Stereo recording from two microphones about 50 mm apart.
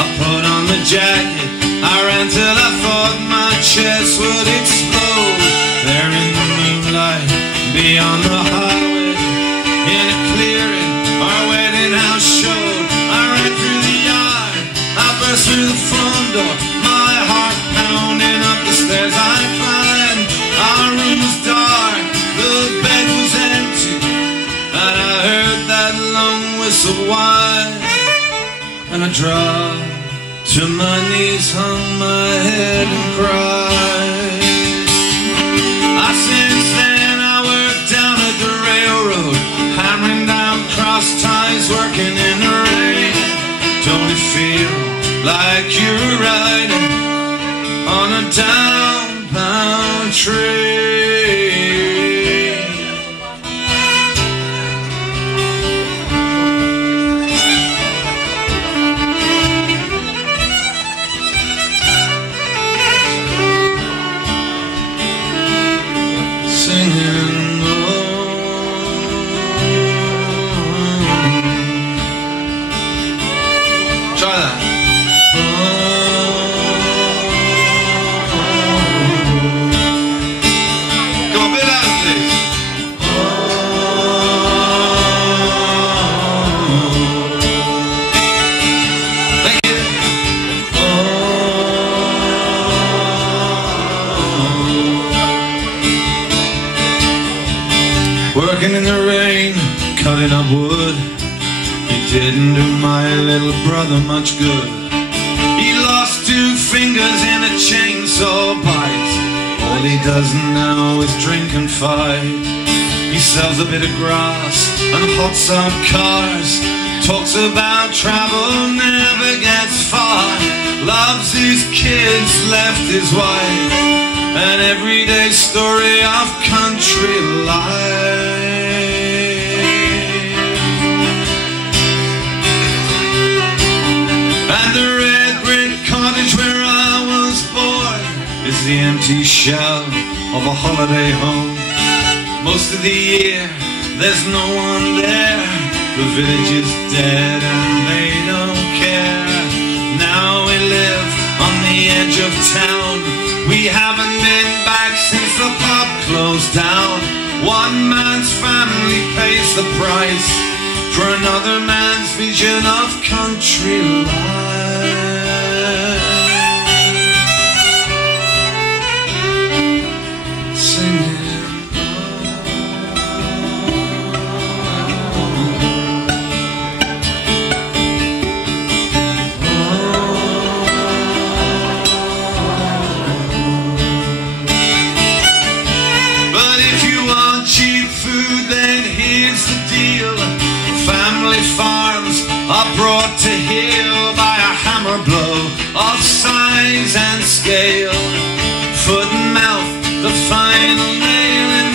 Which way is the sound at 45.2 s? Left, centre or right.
Right.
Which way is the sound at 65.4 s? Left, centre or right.
Right.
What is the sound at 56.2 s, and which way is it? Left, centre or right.
Music, right.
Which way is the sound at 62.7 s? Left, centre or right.
Right.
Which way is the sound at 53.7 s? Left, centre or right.
Centre.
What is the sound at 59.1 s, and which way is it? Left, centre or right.
Music, centre.